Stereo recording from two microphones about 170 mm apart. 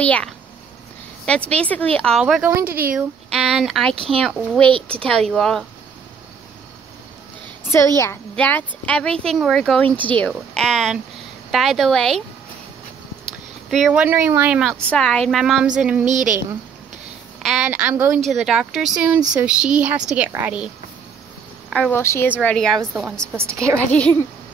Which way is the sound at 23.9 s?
5° left (ahead or behind).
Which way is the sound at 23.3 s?
15° right (ahead or behind).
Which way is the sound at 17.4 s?
5° right (ahead or behind).